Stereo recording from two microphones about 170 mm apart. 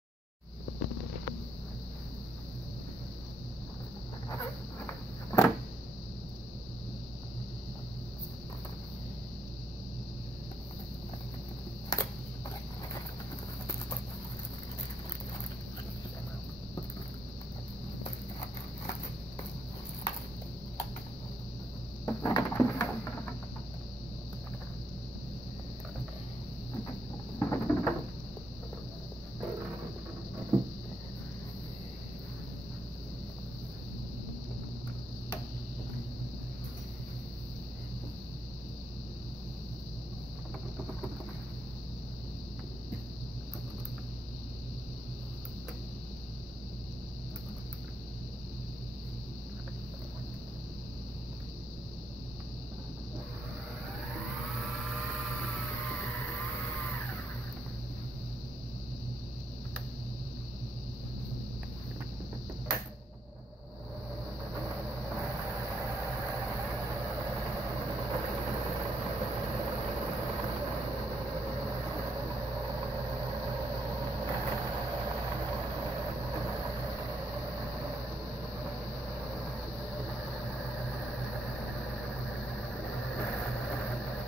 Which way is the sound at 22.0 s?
20° left (ahead or behind).